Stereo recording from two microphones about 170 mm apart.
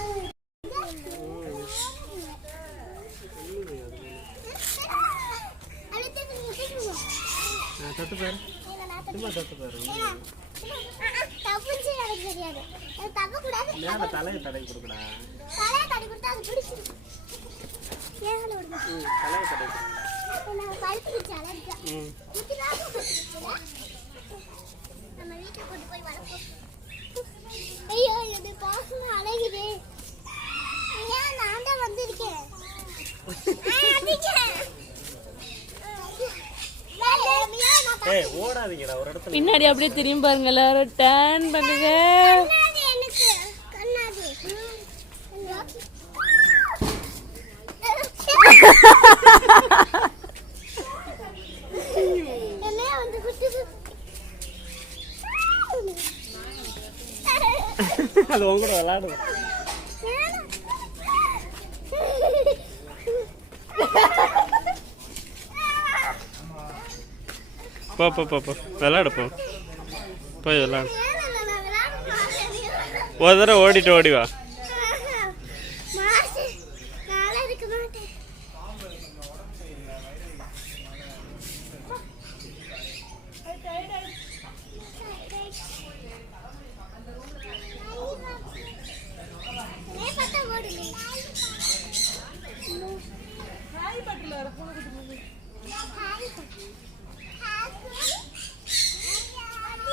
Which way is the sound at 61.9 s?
35° right (ahead or behind).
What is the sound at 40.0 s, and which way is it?
Speech, 35° left (ahead or behind).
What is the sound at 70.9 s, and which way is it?
Children playing, 55° right (ahead or behind).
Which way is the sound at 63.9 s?
25° left (ahead or behind).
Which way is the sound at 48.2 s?
10° right (ahead or behind).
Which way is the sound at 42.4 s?
30° right (ahead or behind).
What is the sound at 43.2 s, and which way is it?
Children playing, 55° right (ahead or behind).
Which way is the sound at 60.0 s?
50° right (ahead or behind).